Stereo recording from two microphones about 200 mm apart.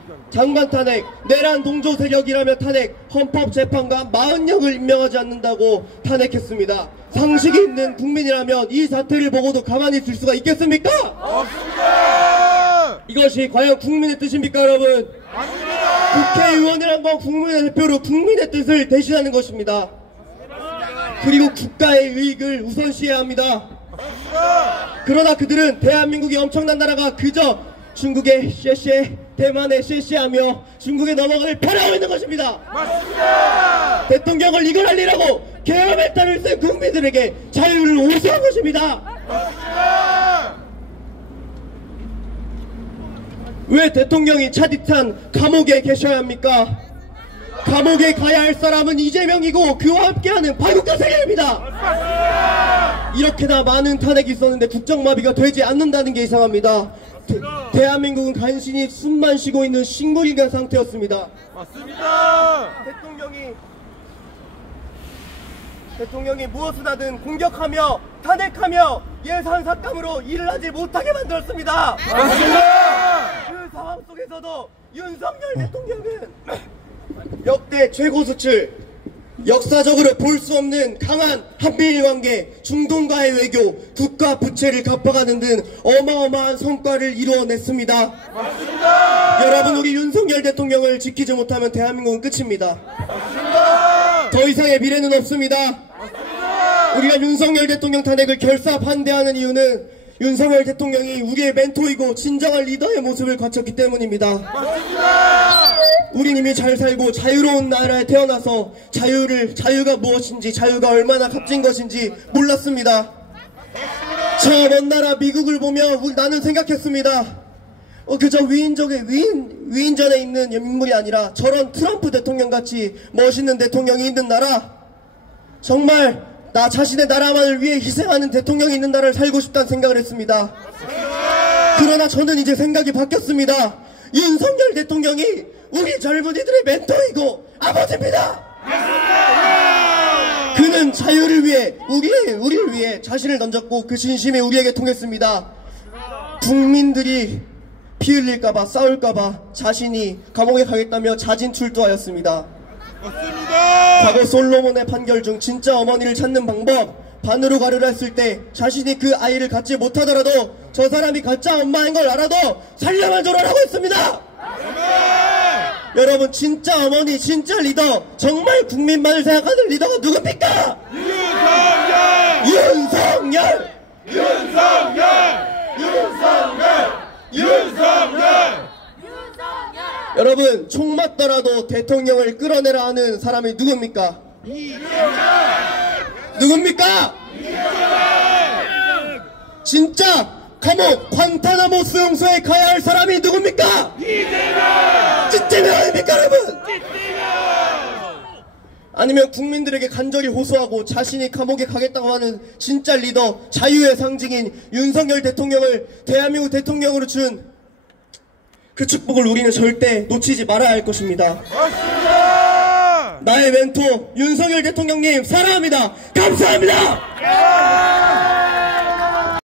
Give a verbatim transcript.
장관 탄핵, 내란 동조 세력이라며 탄핵, 헌법재판관 사십 명을 임명하지 않는다고 탄핵했습니다. 상식이 있는 국민이라면 이 사태를 보고도 가만히 있을 수가 있겠습니까? 없습니다! 이것이 과연 국민의 뜻입니까, 여러분? 아닙니다! 국회의원이란 건 국민의 대표로 국민의 뜻을 대신하는 것입니다. 그리고 국가의 이익을 우선시해야 합니다. 그러나 그들은 대한민국이 엄청난 나라가 그저 중국의 쉐쉐, 대만의 쉐쉐하며 중국에 넘어가길 바라고 있는 것입니다. 맞습니다. 대통령을 이걸 알리라고 계엄했다를 쓴 국민들에게 자유를 오수한 것입니다. 맞습니다. 왜 대통령이 차디찬 감옥에 계셔야 합니까? 감옥에 가야 할 사람은 이재명이고 그와 함께하는 파국가 세력입니다. 맞습니다. 이렇게나 많은 탄핵이 있었는데 국정마비가 되지 않는다는 게 이상합니다. 대, 대한민국은 간신히 숨만 쉬고 있는 식물인간 상태였습니다. 맞습니다. 대통령이 대통령이 무엇을 하든 공격하며 탄핵하며 예산 삭감으로 일을 하지 못하게 만들었습니다. 맞습니다. 그 상황 속에서도 윤석열 대통령은 역대 최고 수출, 역사적으로 볼 수 없는 강한 한미일 관계, 중동과의 외교, 국가 부채를 갚아가는 등 어마어마한 성과를 이루어냈습니다. 맞습니다. 여러분, 우리 윤석열 대통령을 지키지 못하면 대한민국은 끝입니다. 맞습니다. 더 이상의 미래는 없습니다. 맞습니다. 우리가 윤석열 대통령 탄핵을 결사 반대하는 이유는 윤석열 대통령이 우리의 멘토이고 진정한 리더의 모습을 갖췄기 때문입니다. 맞습니다. 우린 이미 잘 살고 자유로운 나라에 태어나서 자유를, 자유가 무엇인지, 자유가 얼마나 값진 것인지 몰랐습니다. 저 먼 나라 미국을 보며 우리, 나는 생각했습니다. 어, 그저 위인적의 위인, 위인전에 있는 인물이 아니라 저런 트럼프 대통령같이 멋있는 대통령이 있는 나라, 정말 나 자신의 나라만을 위해 희생하는 대통령이 있는 나라를 살고 싶다는 생각을 했습니다. 그러나 저는 이제 생각이 바뀌었습니다. 윤석열 대통령이 우리 젊은이들의 멘토이고 아버지입니다. 그는 자유를 위해, 우리의, 우리를 위해 자신을 던졌고 그 진심이 우리에게 통했습니다. 국민들이 피 흘릴까봐, 싸울까봐 자신이 감옥에 가겠다며 자진 출두하였습니다. 맞습니다. 과거 솔로몬의 판결 중 진짜 어머니를 찾는 방법, 반으로 가르라 했을 때 자신이 그 아이를 갖지 못하더라도 저 사람이 가짜 엄마인 걸 알아도 살려만 줘라라고 했습니다. 맞습니다. 여러분, 진짜 어머니, 진짜 리더, 정말 국민만을 생각하는 리더가 누굽니까? 윤석열! 윤석열! 윤석열! 윤석열! 윤석열! 여러분, 총 맞더라도 대통령을 끌어내라 하는 사람이 누굽니까? 누굽니까? 진짜 감옥 관타나모 수용소에 가야 할 사람이 누굽니까? 찌찌명 아닙니까, 여러분? 아니면 국민들에게 간절히 호소하고 자신이 감옥에 가겠다고 하는 진짜 리더, 자유의 상징인 윤석열 대통령을 대한민국 대통령으로 준 그 축복을 우리는 절대 놓치지 말아야 할 것입니다. 맞습니다. 나의 멘토 윤석열 대통령님 사랑합니다. 감사합니다.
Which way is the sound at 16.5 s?
45° right (ahead or behind).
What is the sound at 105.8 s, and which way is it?
A man's voice, 40° right (ahead or behind).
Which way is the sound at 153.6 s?
40° right (ahead or behind).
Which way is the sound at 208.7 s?
40° right (ahead or behind).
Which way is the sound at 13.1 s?
40° right (ahead or behind).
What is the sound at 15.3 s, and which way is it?
A man's voice, 30° right (ahead or behind).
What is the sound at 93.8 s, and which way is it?
A man's voice, 35° right (ahead or behind).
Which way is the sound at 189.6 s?
45° right (ahead or behind).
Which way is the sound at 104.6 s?
30° right (ahead or behind).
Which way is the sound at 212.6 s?
25° right (ahead or behind).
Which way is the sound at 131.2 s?
40° right (ahead or behind).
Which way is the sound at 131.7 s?
40° right (ahead or behind).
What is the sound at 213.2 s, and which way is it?
A man's voice, 40° right (ahead or behind).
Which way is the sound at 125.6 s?
40° right (ahead or behind).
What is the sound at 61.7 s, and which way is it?
A man's voice, 30° right (ahead or behind).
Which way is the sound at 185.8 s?
40° right (ahead or behind).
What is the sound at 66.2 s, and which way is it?
A man's voice, 5° left (ahead or behind).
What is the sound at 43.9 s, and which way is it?
A man's voice, 45° right (ahead or behind).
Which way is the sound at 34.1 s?
45° right (ahead or behind).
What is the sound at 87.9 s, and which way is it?
A man's voice, 45° right (ahead or behind).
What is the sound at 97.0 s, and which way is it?
A man's voice, 45° right (ahead or behind).